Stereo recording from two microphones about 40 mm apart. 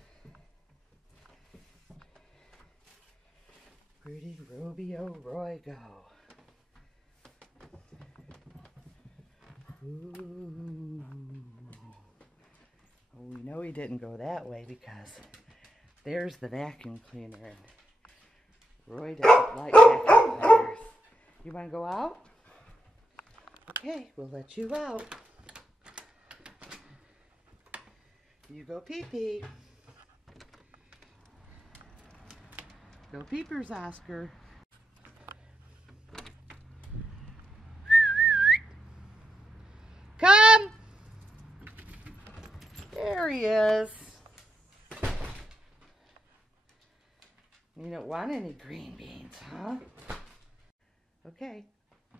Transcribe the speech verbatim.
Where did Romeo Roy go? Ooh. Well, we know he didn't go that way because there's the vacuum cleaner, and Roy doesn't like vacuum cleaners. You want to go out? Okay, we'll let you out. You go pee-pee. Go peepers, Oscar. Come! There he is. You don't want any green beans, huh? Okay,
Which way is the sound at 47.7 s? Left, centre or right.
Centre.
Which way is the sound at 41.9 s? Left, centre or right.
Right.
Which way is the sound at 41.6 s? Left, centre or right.
Right.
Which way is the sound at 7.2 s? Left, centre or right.
Centre.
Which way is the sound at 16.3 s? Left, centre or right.
Centre.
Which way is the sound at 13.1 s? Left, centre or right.
Centre.